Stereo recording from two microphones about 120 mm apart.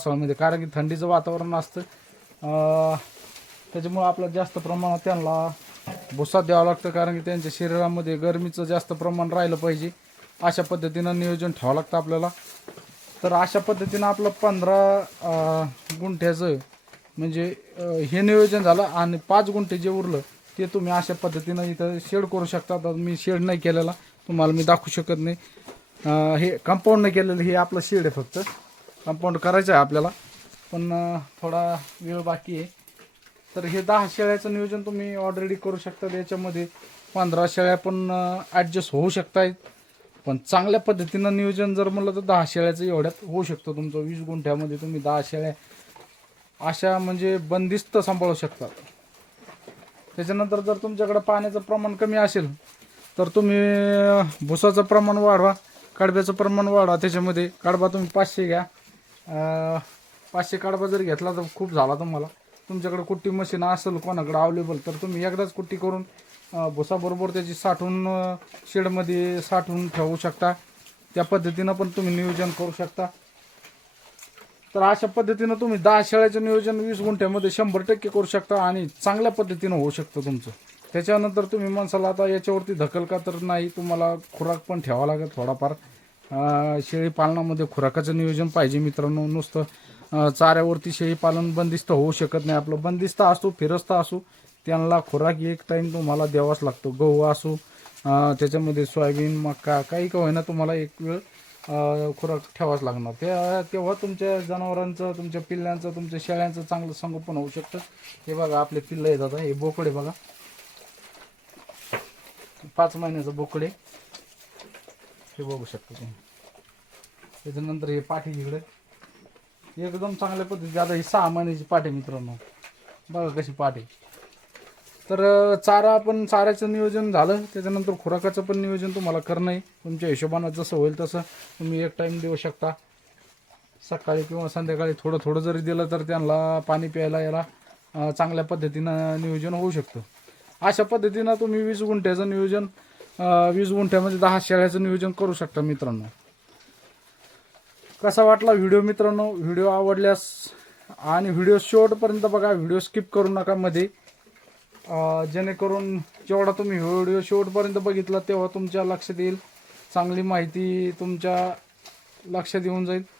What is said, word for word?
मध्ये, कारण की थंडीचं वातावरण असतं त्याच्यामुळं आपल्याला जास्त प्रमाणात त्यांना भुसा द्यावं लागतं, कारण की त्यांच्या शरीरामध्ये गरमीचं जास्त प्रमाण राहिलं पाहिजे. अशा पद्धतीनं नियोजन ठेवावं लागतं आपल्याला. तर अशा पद्धतीनं आपलं पंधरा गुंठ्याचं म्हणजे हे नियोजन झालं. आणि पाच गुंठे जे उरलं ते तुम्ही अशा पद्धतीनं इथं शेड करू शकता. तर मी शेड नाही केलेला, तुम्हाला मी दाखवू शकत नाही. हे कंपाऊंड नाही केलेलं, हे आपलं शेड आहे. फक्त कंपाऊंड करायचं आहे आपल्याला, पण थोडा वेळ बाकी आहे. तर हे दहा शेळ्याचं नियोजन तुम्ही ऑलरेडी करू शकता. याच्यामध्ये पंधरा शेळ्या पण ॲडजस्ट होऊ शकतायत, पण चांगल्या पद्धतीनं नियोजन जर म्हणलं तर दहा शेळ्याचं एवढ्यात होऊ शकतं तुमचं. वीस गुंठ्यामध्ये तुम्ही दहा शेळ्या अशा म्हणजे बंदिस्त सांभाळू शकतात. त्याच्यानंतर जर तुमच्याकडे पाण्याचं प्रमाण कमी असेल तर तुम्ही भुसाचं प्रमाण वाढवा, कडब्याचं प्रमाण वाढवा. त्याच्यामध्ये कडबा तुम्ही पाचशे घ्या. पाचशे कडबा जर घेतला तर खूप झाला तुम्हाला. तुमच्याकडे कुट्टी मशीन असेल कोणाकडे अवेलेबल तर तुम्ही एकदाच कुट्टी करून भुसाबरोबर त्याची साठवून शेडमध्ये साठवून ठेवू शकता. त्या पद्धतीनं पण तुम्ही नियोजन करू शकता. तर अशा पद्धतीनं तुम्ही दहा शेळ्याचं नियोजन वीस गुंठ्यामध्ये शंभर टक्के करू शकता आणि चांगल्या पद्धतीनं होऊ शकतं तुमचं. त्याच्यानंतर तुम्ही माणसाला आता याच्यावरती धकल का तर नाही, तुम्हाला खुराक पण ठेवावं लागेल थोडाफार. शेळी पालनामध्ये खुराकाचं नियोजन पाहिजे मित्रांनो. नुसतं चाऱ्यावरती शेळी पालन बंदिस्त होऊ शकत नाही. आपलं बंदिस्त असो फिरस्ता असो, त्यांना खुराक एक टाईम तुम्हाला द्यावाच लागतो. गहू असो, त्याच्यामध्ये सोयाबीन मका काही का होईना तुम्हाला एक वेळ खुराक ठेवाच लागणार. त्या तेव्हा तुमच्या जनावरांचं, तुमच्या पिल्ल्यांचं, तुमच्या शेळ्यांचं चांगलं संगोपन होऊ शकतं. हे बघा आपले पिल्लं आहेत आता. हे बोकडे बघा, पाच महिन्याचं बोकडे हे बघू शकता तुम्ही. त्याच्यानंतर हे पाठी इकडे एकदम चांगल्या पद्धतीने. आता ही सहा महिन्याची पाठी मित्रांनो, बघा कशी पाठी. तर चारा पण चाऱ्याचं नियोजन झालं. त्याच्यानंतर खुराकाचं पण नियोजन तुम्हाला करणं आहे. तुमच्या हिशोबानं जसं होईल तसं तुम्ही एक टाईम देऊ शकता. सकाळी किंवा संध्याकाळी थोडं थोडं जरी दिलं तर त्यांना पाणी प्यायला याला चांगल्या पद्धतीनं नियोजन होऊ शकतं. अशा पद्धतीनं तुम्ही वीस गुंठ्याचं नियोजन, वीस गुंठ्यामध्ये दहा शेळ्याचं नियोजन करू शकता मित्रांनो. कसा वाटला व्हिडिओ मित्रांनो? व्हिडिओ आवडल्यास आणि व्हिडिओ शेवटपर्यंत बघा, व्हिडिओ स्किप करू नका मध्ये, जेणेकरून जेवढा तुम्ही व्हिडिओ शेवटपर्यंत बघितला तेव्हा तुमच्या लक्षात येईल, चांगली माहिती तुमच्या लक्षात येऊन जाईल.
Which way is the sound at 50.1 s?
10° left (ahead or behind).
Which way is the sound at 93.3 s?
20° left (ahead or behind).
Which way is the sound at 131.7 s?
55° right (ahead or behind).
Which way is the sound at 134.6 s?
10° right (ahead or behind).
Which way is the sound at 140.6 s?
Centre (ahead or behind).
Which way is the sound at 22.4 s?
Centre (ahead or behind).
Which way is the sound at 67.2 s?
10° left (ahead or behind).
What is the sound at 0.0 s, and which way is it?
Speech, 5° right (ahead or behind).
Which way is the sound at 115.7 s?
20° right (ahead or behind).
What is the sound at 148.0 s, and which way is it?
Speech, 20° left (ahead or behind).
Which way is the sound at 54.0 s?
15° left (ahead or behind).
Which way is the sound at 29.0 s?
10° left (ahead or behind).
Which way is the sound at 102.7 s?
15° left (ahead or behind).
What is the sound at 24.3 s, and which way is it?
Speech, 15° left (ahead or behind).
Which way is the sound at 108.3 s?
40° right (ahead or behind).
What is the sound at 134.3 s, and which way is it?
Speech, 30° right (ahead or behind).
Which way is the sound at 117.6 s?
35° right (ahead or behind).